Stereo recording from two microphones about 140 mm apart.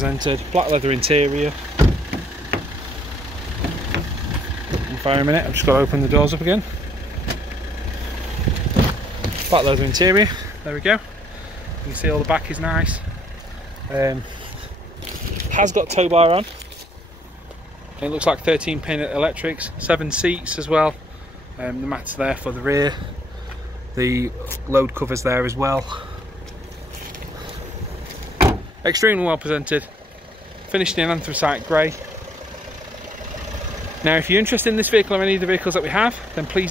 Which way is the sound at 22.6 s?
25° right (ahead or behind).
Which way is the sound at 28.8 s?
30° right (ahead or behind).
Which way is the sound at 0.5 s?
50° right (ahead or behind).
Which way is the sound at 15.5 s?
65° right (ahead or behind).